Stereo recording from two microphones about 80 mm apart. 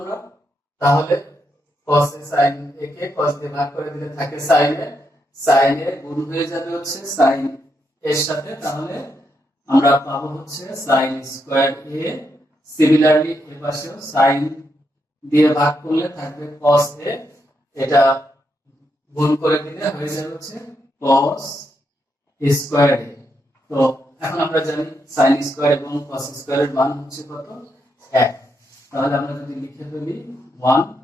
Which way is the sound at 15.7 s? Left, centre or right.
Left.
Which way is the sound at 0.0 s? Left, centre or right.
Left.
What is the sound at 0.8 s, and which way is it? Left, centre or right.
Speech, left.